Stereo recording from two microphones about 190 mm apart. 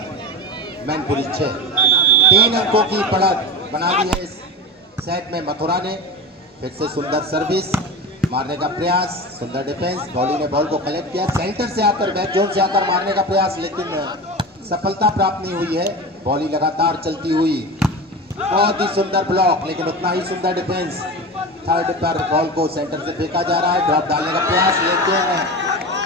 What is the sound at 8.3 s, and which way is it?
A man's voice, 55° right (ahead or behind).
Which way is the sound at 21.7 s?
55° right (ahead or behind).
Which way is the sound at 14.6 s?
55° right (ahead or behind).